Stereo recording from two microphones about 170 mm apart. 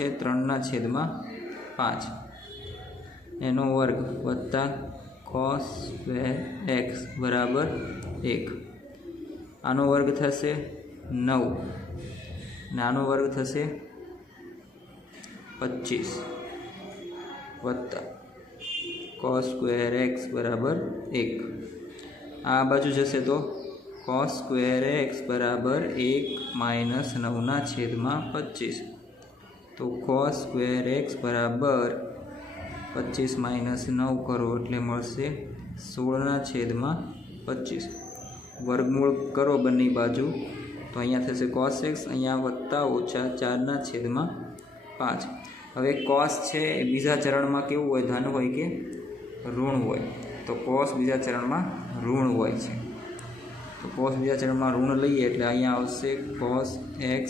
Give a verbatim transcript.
છે ત્રણના છેદમાં પાંચ એનો વર્ગ વત્તા કોસ સ્ક્વેર એક્સ બરાબર એક. આનો વર્ગ થશે નવ અને આનો વર્ગ થશે પચીસ વત્તા કોસ સ્ક્વેર એક્સ બરાબર એક. આ બાજુ જશે તો કોસ સ્ક્વેર એક્સ બરાબર એક માઇનસ નવના છેદમાં પચીસ. તો કોસ સ્ક્વેર એક્સ બરાબર પચીસ માઇનસ નવ કરો એટલે મળશે સોળના છેદમાં પચીસ. વર્ગમૂળ કરો બંને બાજુ તો અહીંયા થશે કોસ એક્સ, અહીંયા વત્તા ઓછા ચારના છેદમાં પાંચ. હવે કોસ છે એ બીજા ચરણમાં કેવું હોય, ધન હોય કે ઋણ હોય? તો કોસ બીજા ચરણમાં ઋણ હોય છે. તો કોસ બીજા ચરણમાં ઋણ લઈએ એટલે અહીંયા આવશે કોસ એક્સ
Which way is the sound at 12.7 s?
20° left (ahead or behind).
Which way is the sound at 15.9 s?
45° right (ahead or behind).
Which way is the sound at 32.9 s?
20° left (ahead or behind).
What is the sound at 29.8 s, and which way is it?
Speech, 20° left (ahead or behind).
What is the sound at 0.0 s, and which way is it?
Speech, 20° left (ahead or behind).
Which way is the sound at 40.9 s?
20° left (ahead or behind).